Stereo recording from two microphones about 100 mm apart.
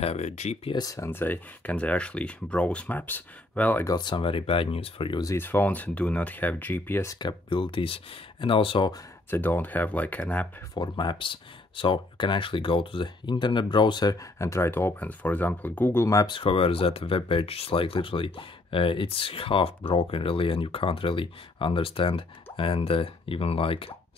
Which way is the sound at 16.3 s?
60° left (ahead or behind).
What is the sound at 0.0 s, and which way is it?
Speech, 90° left.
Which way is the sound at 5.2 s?
25° left (ahead or behind).